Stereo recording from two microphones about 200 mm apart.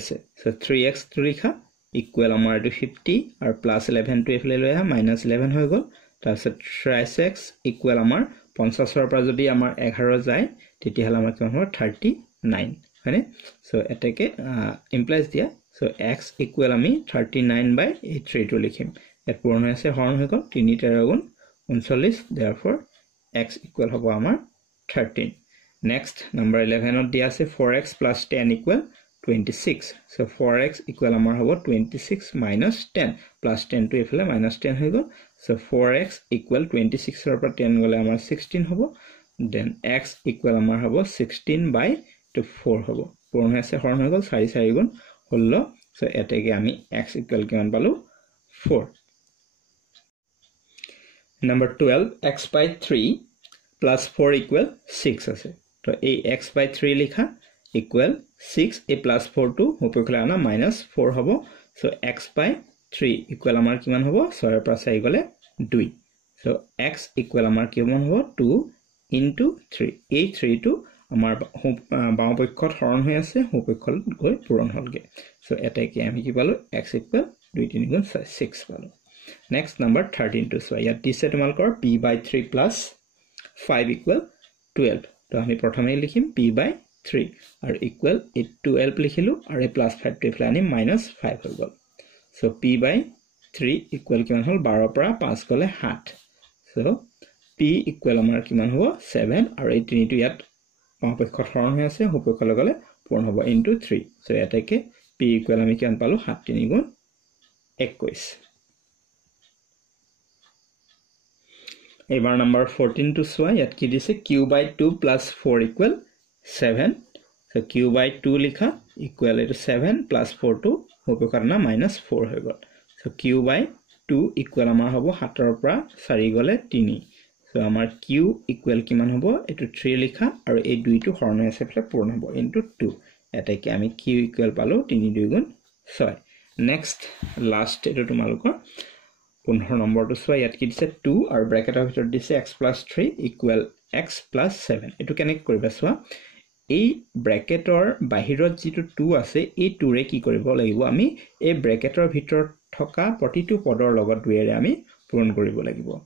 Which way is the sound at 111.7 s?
45° left (ahead or behind).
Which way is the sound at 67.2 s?
50° left (ahead or behind).